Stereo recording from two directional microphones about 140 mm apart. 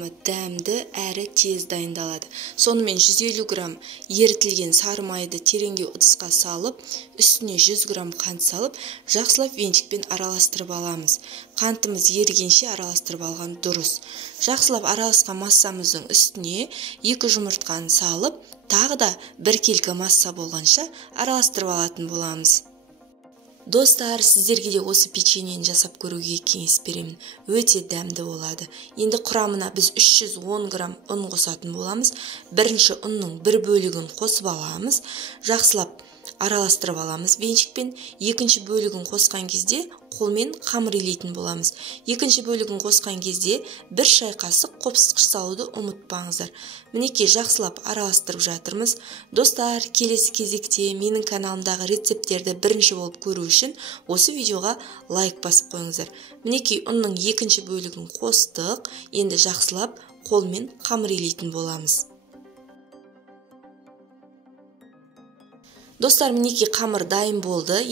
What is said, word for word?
дәмді әрі тез дайындалады. Сонымен жүз елу грамм ерітілген сары майды тереңдеу ыдысқа салып, үстіне жүз грамм қант салып, жақсылап венчикпен араластырып аламыз. Қантымыз ерігенше араластырып алған дұрыс. Жақсылап араласқан массамыздың үстіне екі жұмыртқаны салып, тағы да бір келкі масса болғанша араластырып алатын боламыз. Достар, сіздерге де осы печеньені жасап көруге кеңес беремін. Өте дәмді болады. Енді құрамына біз үш жүз он грамм ұн қосатын боламыз. Бірінші ұнның бір бөлігін қосып аламыз. Жақсылап араластырып аламыз венчикпен. Екінші бөлігін қосқан кезде қолмен қамыр илейтін боламыз. Екінші бөлігін қосқан кезде бір шай қасық қопсытқыш салуды ұмытпаңыздар. Мінекей жақсылап араластырып жатырмыз. Достар, келесі кезекте менің каналымдағы рецепттерді бірінші болып көру үшін осы видеоға лайк басып қойыңыздар. Мінекей ұнның екінші бөлігін қостық. Енді жақсылап қолмен қамыр илейтін боламыз. Достар, мінекей қамыр дайын болды.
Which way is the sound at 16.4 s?
45° right (ahead or behind).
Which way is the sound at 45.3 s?
40° right (ahead or behind).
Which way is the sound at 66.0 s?
35° right (ahead or behind).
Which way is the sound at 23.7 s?
35° right (ahead or behind).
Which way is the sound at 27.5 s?
40° right (ahead or behind).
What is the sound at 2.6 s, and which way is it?
A woman's voice, 40° right (ahead or behind).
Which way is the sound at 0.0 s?
55° right (ahead or behind).